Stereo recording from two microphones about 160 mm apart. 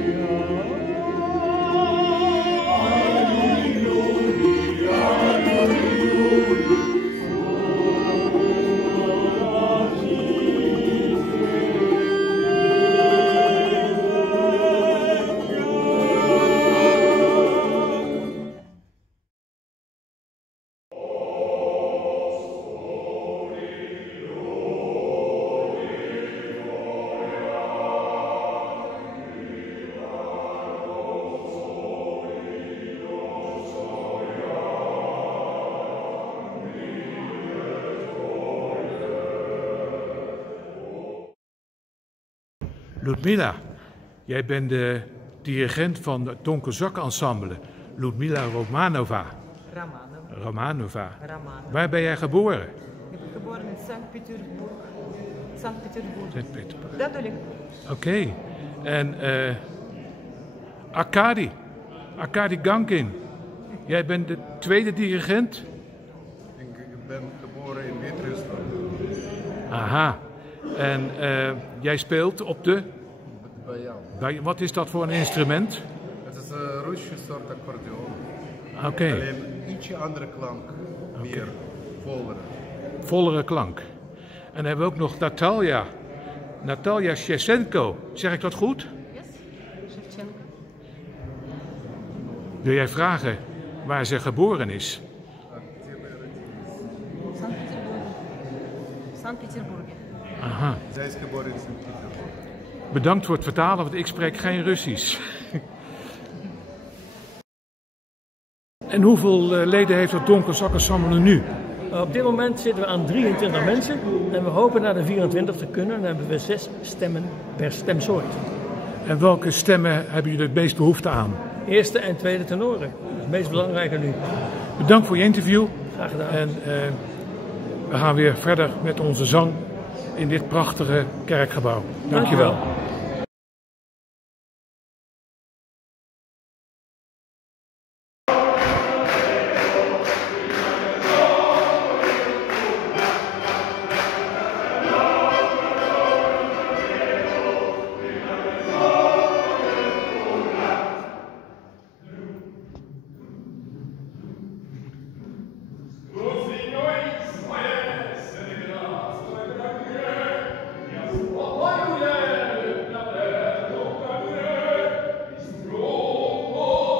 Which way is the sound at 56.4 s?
Centre (ahead or behind).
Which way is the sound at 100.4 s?
5° right (ahead or behind).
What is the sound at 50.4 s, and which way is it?
A man's voice, centre (ahead or behind).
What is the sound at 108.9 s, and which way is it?
Speech, 10° left (ahead or behind).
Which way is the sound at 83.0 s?
10° right (ahead or behind).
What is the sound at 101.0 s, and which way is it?
Speech, 25° right (ahead or behind).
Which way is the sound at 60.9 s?
Centre (ahead or behind).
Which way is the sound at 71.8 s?
5° right (ahead or behind).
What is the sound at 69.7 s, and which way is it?
A man's voice, 5° right (ahead or behind).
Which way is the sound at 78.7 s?
10° right (ahead or behind).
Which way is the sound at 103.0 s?
10° right (ahead or behind).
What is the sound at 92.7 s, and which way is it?
A man's voice, 5° right (ahead or behind).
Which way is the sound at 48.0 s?
Centre (ahead or behind).